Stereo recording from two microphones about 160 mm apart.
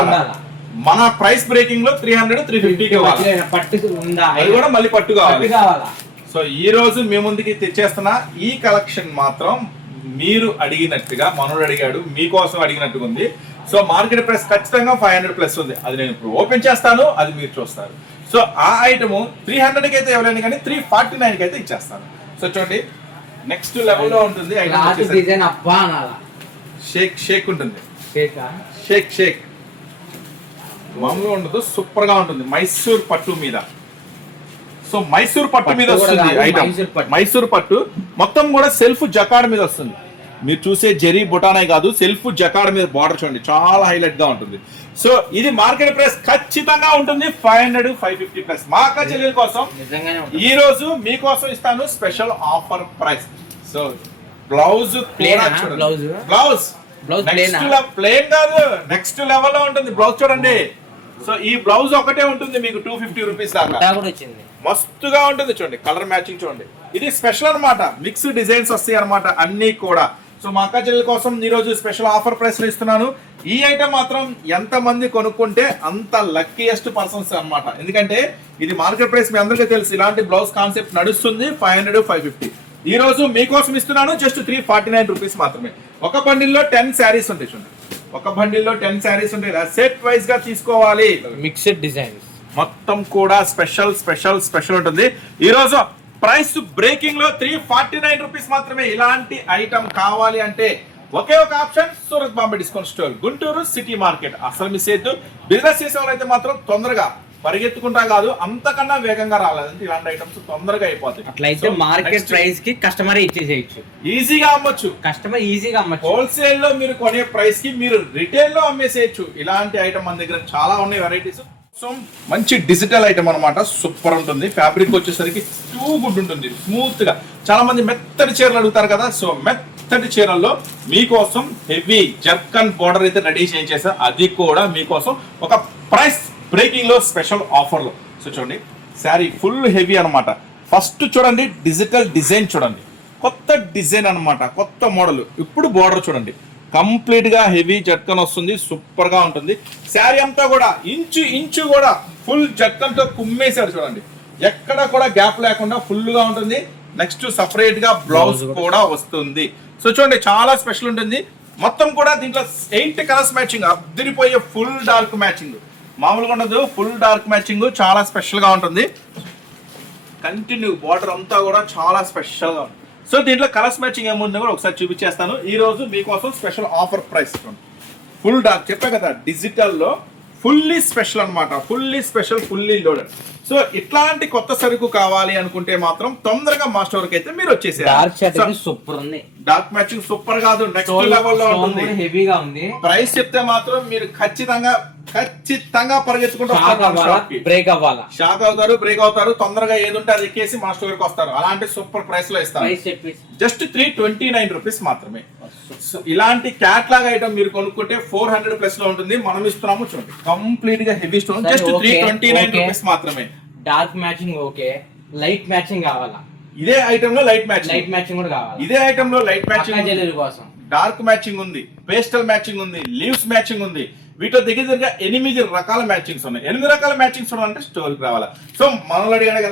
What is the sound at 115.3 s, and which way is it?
Speech, 90° right.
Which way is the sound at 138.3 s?
Centre (ahead or behind).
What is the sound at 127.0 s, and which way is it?
A man's voice, 5° right (ahead or behind).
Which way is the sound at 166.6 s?
10° right (ahead or behind).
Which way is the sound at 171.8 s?
Centre (ahead or behind).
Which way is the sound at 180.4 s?
10° left (ahead or behind).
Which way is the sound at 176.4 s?
30° left (ahead or behind).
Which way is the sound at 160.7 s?
5° left (ahead or behind).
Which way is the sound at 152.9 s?
Centre (ahead or behind).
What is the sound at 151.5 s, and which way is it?
A man's voice, 20° left (ahead or behind).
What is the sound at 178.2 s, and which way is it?
A man's voice, 10° left (ahead or behind).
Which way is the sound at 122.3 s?
Centre (ahead or behind).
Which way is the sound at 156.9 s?
5° left (ahead or behind).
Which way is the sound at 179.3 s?
50° left (ahead or behind).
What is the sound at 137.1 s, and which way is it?
Speech, 15° left (ahead or behind).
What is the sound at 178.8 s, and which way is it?
Speech, 30° left (ahead or behind).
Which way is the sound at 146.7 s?
45° left (ahead or behind).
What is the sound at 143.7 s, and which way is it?
Speech, 60° left (ahead or behind).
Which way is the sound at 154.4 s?
15° left (ahead or behind).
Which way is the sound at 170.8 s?
15° right (ahead or behind).